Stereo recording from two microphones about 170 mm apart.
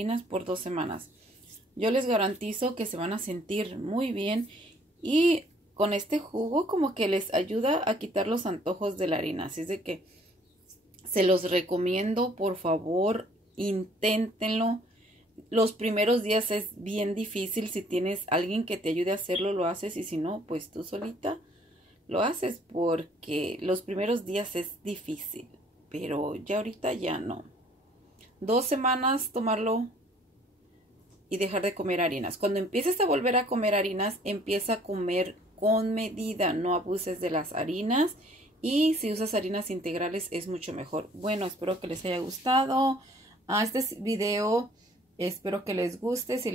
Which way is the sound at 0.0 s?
35° right (ahead or behind).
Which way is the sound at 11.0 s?
35° right (ahead or behind).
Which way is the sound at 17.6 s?
30° right (ahead or behind).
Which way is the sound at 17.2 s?
50° right (ahead or behind).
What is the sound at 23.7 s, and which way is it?
Speech, 40° right (ahead or behind).